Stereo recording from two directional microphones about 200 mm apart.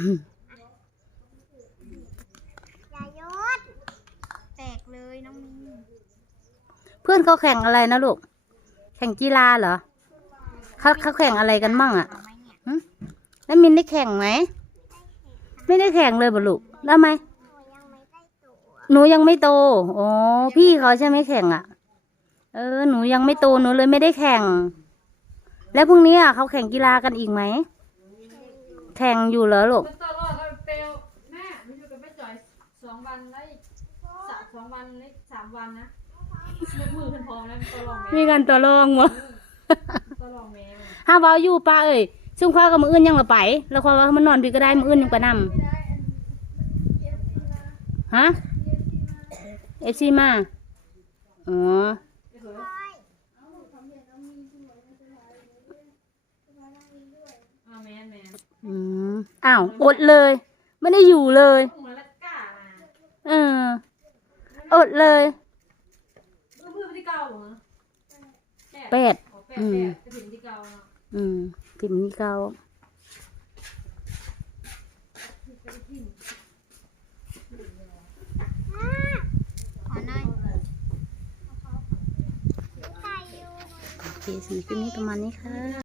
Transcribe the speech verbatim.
อย่ายศแตกเลยน้องมีเพื่อนเขาแข่งอะไรนะลูกแข่งกีฬาเหรอเขาเขาแข่งอะไรกันมั่งอ่ะแล้วมินได้แข่งไหมไม่ได้แข่งเลยบ่ลูกแล้วไหมหนูยังไม่โตอ๋อพี่เขาใช่ไหมแข่งอ่ะเออหนูยังไม่โตหนูเลยไม่ได้แข่งแล้วพรุ่งนี้อ่ะเขาแข่งกีฬากันอีกไหมแข่งอยู่เหรอลูกแม่มันอยู่กับแม่จ่อยสองวันได้สองวันได้สามวันนะมือเป็นพร้อมแล้วตัวรองมีกันตัวรองมั้งตัวรองแม่ห้าเบาอยู่ป้าเอ้ยซึ่งข้ากับมืออื่นยังละไปแล้วความว่ามันนอนพี่ก็ได้มืออื่นยังไปนำฮะเอฟซีมาอ๋ออืมอ้าวอดเลยไม่ได้อยู่เลยเอออดเลยแปดอืมอืมถิ่มนี่เกาโอเคสำหรับคลิปนี้ประมาณนี้ค่ะ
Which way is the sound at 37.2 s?
30° left (ahead or behind).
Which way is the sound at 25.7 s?
10° left (ahead or behind).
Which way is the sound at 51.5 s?
30° left (ahead or behind).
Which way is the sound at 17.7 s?
5° left (ahead or behind).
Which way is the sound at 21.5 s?
10° left (ahead or behind).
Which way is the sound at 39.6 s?
20° left (ahead or behind).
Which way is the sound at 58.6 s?
20° left (ahead or behind).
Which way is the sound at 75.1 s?
55° left (ahead or behind).